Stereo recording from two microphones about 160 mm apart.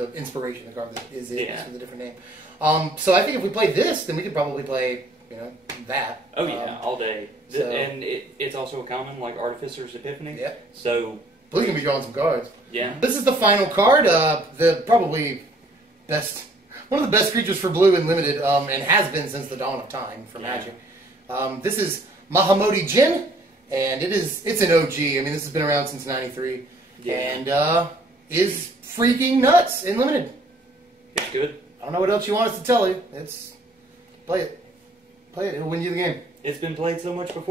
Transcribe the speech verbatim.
Inspiration, the card that is it, yeah. with a different name. Um, so I think if we play this, then we could probably play, you know, that. Oh yeah, um, all day. So. And it, it's also a common, like Artificer's Epiphany. Yeah. So Blue can be drawing some cards. Yeah. This is the final card. Uh, the probably best, one of the best creatures for Blue in Limited, um, and has been since the dawn of time for yeah. Magic. Um, this is Mahamoti Djinn, and it is it's an O G. I mean, this has been around since ninety-three, yeah. and uh, is freaking nuts in Limited. It's good. I don't know what else you want us to tell you. It's play it, play it. It'll win you the game. It's been played so much before.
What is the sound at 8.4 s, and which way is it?
Speech, 35° right (ahead or behind).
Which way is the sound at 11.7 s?
10° right (ahead or behind).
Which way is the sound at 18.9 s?
15° right (ahead or behind).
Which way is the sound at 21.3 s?
15° right (ahead or behind).